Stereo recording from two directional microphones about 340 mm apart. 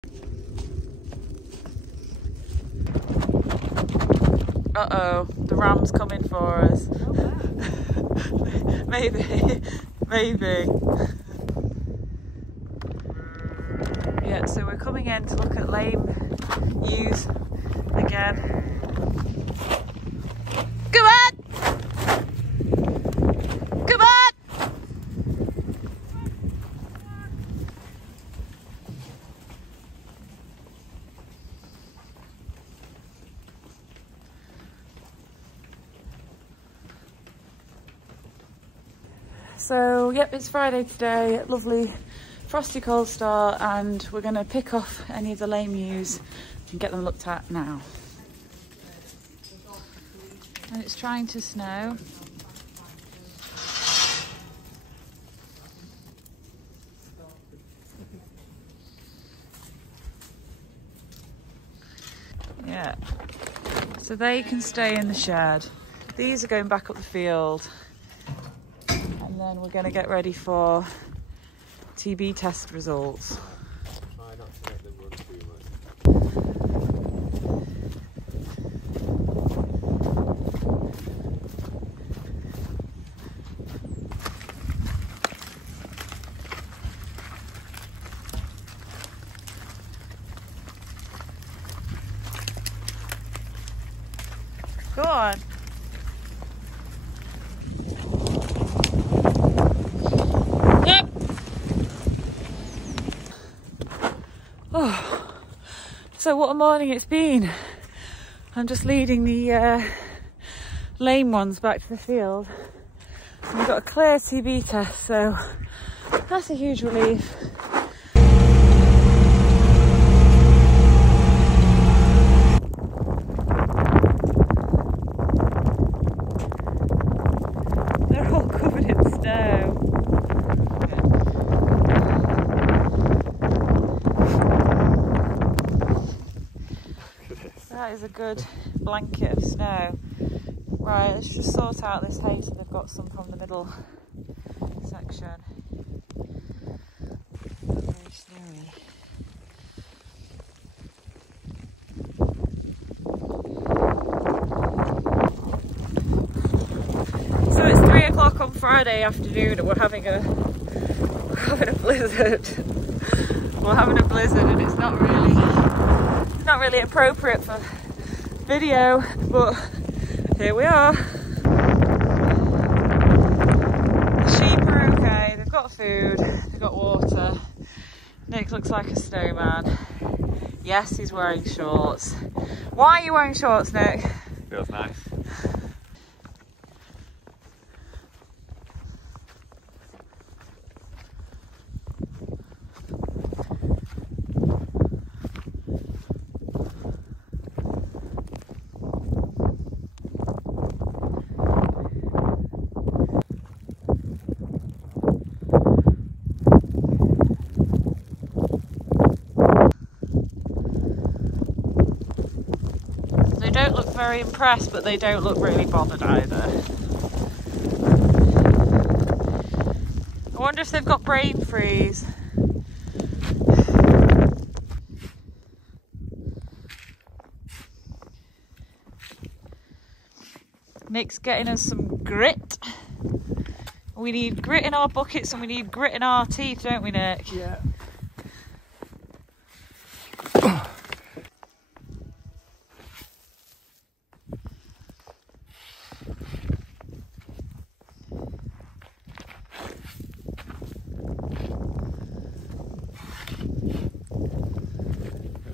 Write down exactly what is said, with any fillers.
Uh-oh, the ram's coming for us. Oh, wow. Maybe, maybe. Yeah, so we're coming in to look at lame ewes again. Come on! Come on! So, yep, it's Friday today, lovely frosty cold start, and we're going to pick off any of the lame ewes and get them looked at now. And it's trying to snow. Yeah, so they can stay in the shed. These are going back up the field. And then we're going to get ready for T B test results. Try not to let them run too much. Go on. Oh, so what a morning it's been. I'm just leading the uh, lame ones back to the field. We've got a clear T B test, so that's a huge relief. They're all covered in snow. That is a good blanket of snow. Right, let's just sort out this hay so they've got some from the middle section. Very snowy. So it's three o'clock on Friday afternoon and we're having a we're having a blizzard. We're having a blizzard and it's not really It's not really appropriate for video, but here we are. The sheep are okay, they've got food, they've got water. Nick looks like a snowman. Yes, he's wearing shorts. Why are you wearing shorts, Nick? Feels nice. Don't look very impressed, but they don't look really bothered either. I wonder if they've got brain freeze. Nick's getting us some grit. We need grit in our buckets and we need grit in our teeth, don't we, Nick? Yeah.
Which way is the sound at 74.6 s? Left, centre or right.
Centre.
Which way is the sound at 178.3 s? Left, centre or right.
Centre.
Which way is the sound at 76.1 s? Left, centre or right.
Centre.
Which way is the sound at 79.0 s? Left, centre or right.
Centre.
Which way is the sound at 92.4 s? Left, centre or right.
Right.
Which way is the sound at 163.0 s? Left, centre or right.
Centre.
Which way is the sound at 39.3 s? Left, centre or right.
Centre.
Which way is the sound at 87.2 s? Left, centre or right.
Centre.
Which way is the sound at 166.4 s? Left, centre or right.
Centre.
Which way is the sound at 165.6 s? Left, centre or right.
Centre.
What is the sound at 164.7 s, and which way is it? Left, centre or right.
Speech, centre.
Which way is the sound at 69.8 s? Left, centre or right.
Centre.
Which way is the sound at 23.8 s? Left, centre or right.
Centre.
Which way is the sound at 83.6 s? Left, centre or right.
Centre.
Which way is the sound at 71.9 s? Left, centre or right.
Centre.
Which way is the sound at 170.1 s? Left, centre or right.
Centre.